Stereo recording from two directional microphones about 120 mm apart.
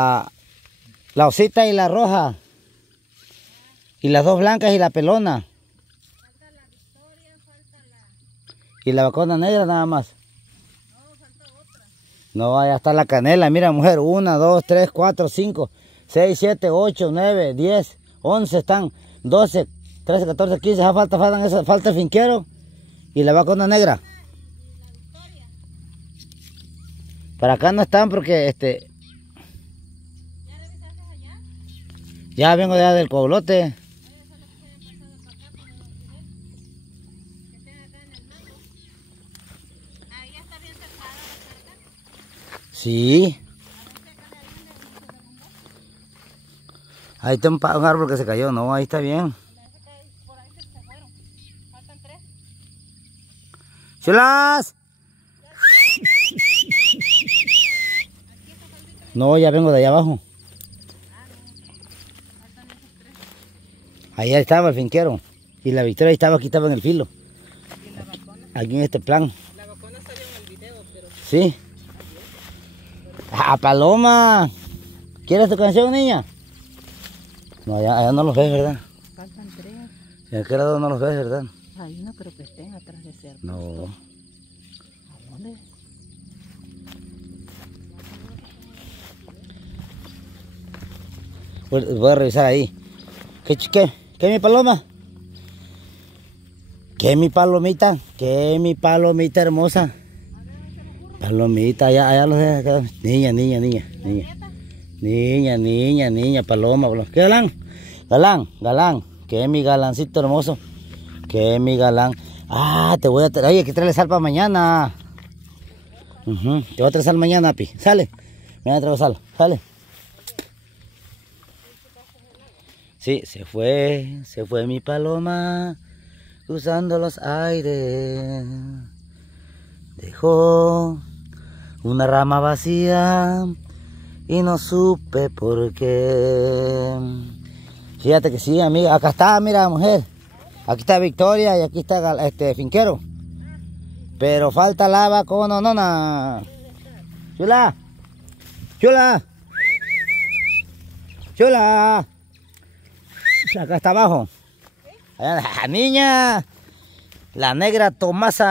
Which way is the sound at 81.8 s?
50° left (ahead or behind).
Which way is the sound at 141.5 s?
45° right (ahead or behind).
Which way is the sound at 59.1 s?
60° right (ahead or behind).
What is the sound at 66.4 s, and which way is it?
Speech, 50° right (ahead or behind).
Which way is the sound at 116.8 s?
90° right.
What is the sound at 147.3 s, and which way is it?
Speech, 90° right.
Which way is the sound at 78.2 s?
Centre (ahead or behind).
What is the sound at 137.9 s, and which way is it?
Speech, 60° right (ahead or behind).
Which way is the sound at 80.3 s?
20° right (ahead or behind).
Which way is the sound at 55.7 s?
70° right (ahead or behind).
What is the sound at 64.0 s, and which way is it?
Speech, 30° right (ahead or behind).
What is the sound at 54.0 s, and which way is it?
Speech, 20° right (ahead or behind).